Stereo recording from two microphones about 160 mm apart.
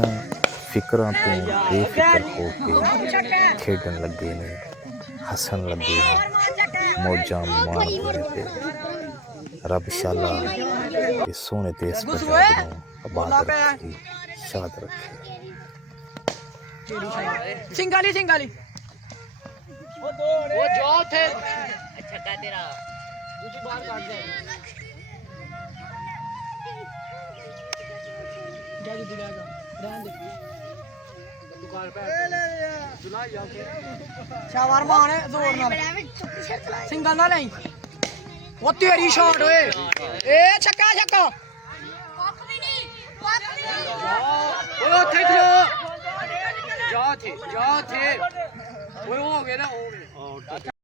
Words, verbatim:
ਫਿਕਰਾਂ ਤੋਂ ਬੇਫਿਕਰ ਹੋ ਕੇ ਖੇਡਣ ਲੱਗੇ ਨੇ, ਹੱਸਣ ਲੱਗੇ ਨੇ, ਮੌਜਾਂ ਮਾਣਦੇ ਨੇ ਤੇ ਰੱਬ ਸ਼ਾਲਾ ਇਸ ਸੋਹਣੇ ਦੇਸ਼ ਪੰਜਾਬ ਨੂੰ ਆਬਾਦ ਰੱਖੇ, ਸ਼ਾਦ ਰੱਖੇ। ਸਿੰਗਾਲੀ ਸਿੰਗਾਲੀ ਉਹ ਜੋ ਥੇ ਛੱਕਾ ਤੇਰਾ ਦੂਜੀ ਬਾਹਰ ਕੱਢ ਦੇ ਜਾ ਜੀ ਦਿਲਾ ਜਾ ਰਹਿਣ ਦੇ ਦੁਕਾਨ ਪੈ ਦੁਲਾ ਜਾ ਕੇ ਸ਼ਾਵਾਰ ਮਾਰਨੇ ਜ਼ੋਰ ਨਾਲ ਸਿੰਗਲ ਨਾ ਲਈ ਉਹ ਤੇਰੀ ਸ਼ਾਟ ਓਏ ਏ ਛੱਕਾ ਛੱਕਾ ਕੱਖ ਵੀ ਨਹੀਂ ਕੱਖ ਵੀ ਨਹੀਂ ਓਏ ਉੱਥੇ ਖਲੋ ਜਾ ਥੇ ਜਾ ਥੇ ਓਏ ਹੋ ਗਏ ਨਾ ਹੋ ਗਏ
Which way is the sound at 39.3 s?
85° left.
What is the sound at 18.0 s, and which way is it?
A man's voice, 90° left.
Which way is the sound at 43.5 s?
20° left (ahead or behind).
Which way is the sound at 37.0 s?
85° left.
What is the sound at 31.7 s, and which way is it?
Speech, 75° left (ahead or behind).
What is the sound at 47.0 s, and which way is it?
Speech, 90° left.